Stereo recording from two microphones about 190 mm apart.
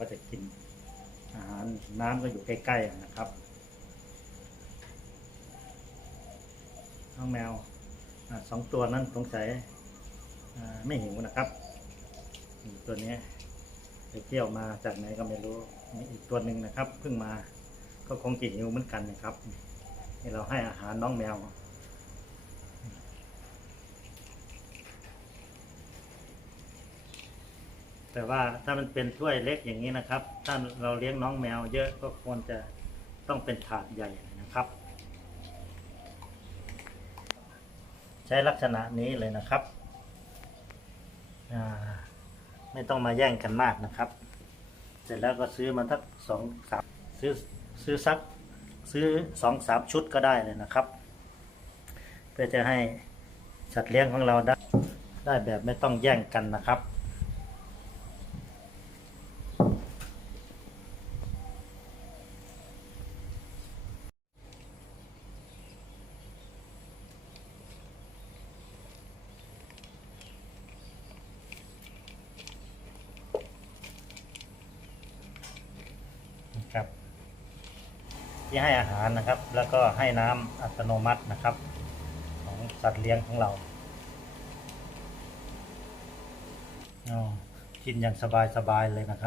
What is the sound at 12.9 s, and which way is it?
Speech, 5° left (ahead or behind).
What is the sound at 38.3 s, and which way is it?
Speech, centre (ahead or behind).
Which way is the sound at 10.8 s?
5° left (ahead or behind).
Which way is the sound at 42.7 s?
Centre (ahead or behind).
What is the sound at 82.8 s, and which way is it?
Speech, 10° left (ahead or behind).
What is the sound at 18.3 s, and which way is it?
Speech, 5° left (ahead or behind).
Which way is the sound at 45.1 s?
5° left (ahead or behind).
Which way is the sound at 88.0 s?
5° left (ahead or behind).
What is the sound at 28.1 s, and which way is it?
Speech, centre (ahead or behind).